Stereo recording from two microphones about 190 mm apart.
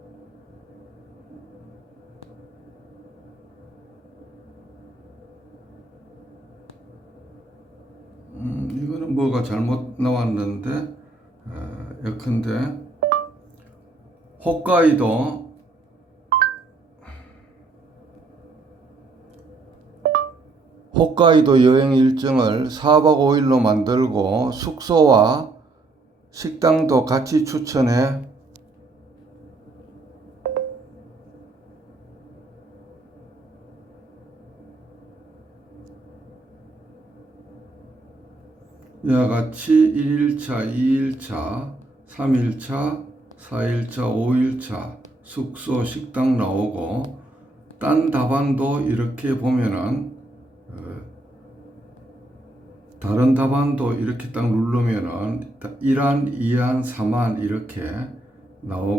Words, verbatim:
음, 이거는 뭐가 잘못 나왔는데, 에, 예컨대 홋카이도 홋카이도 여행 일정을 사 박 오 일로 만들고 숙소와 식당도 같이 추천해. 이와 같이 일 일차, 이 일차, 삼 일차, 사 일차, 오 일차 숙소, 식당 나오고, 딴 답안도 이렇게 보면은 다른 답안도 이렇게 딱 누르면은 일 안, 이 안, 삼 안 이렇게 나오고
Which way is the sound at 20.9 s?
25° right (ahead or behind).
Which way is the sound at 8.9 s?
Centre (ahead or behind).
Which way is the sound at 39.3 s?
5° right (ahead or behind).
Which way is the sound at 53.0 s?
10° right (ahead or behind).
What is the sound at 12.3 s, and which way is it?
Speech, centre (ahead or behind).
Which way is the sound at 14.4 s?
10° right (ahead or behind).